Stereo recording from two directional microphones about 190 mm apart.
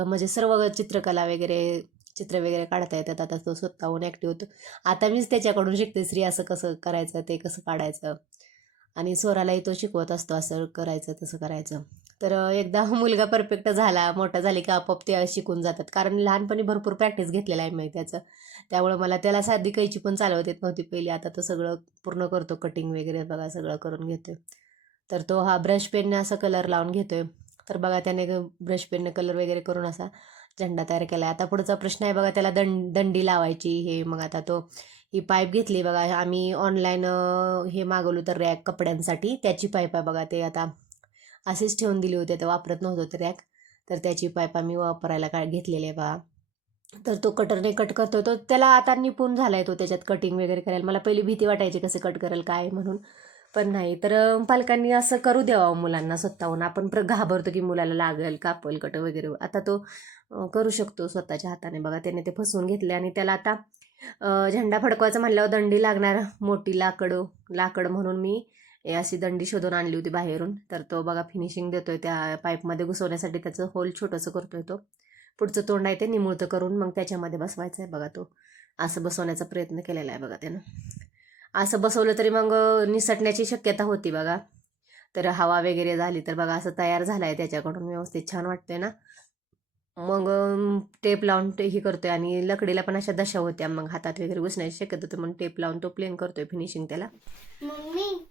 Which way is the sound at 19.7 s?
30° right (ahead or behind).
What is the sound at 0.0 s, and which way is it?
Speech, 35° right (ahead or behind).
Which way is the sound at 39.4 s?
30° right (ahead or behind).